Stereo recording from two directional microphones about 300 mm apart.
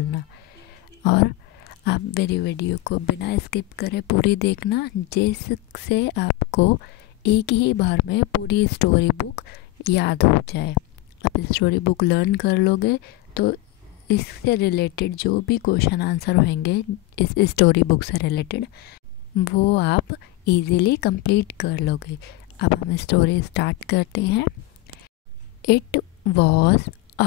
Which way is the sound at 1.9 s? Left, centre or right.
Left.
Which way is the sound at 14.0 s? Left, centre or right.
Left.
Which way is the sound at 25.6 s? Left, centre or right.
Left.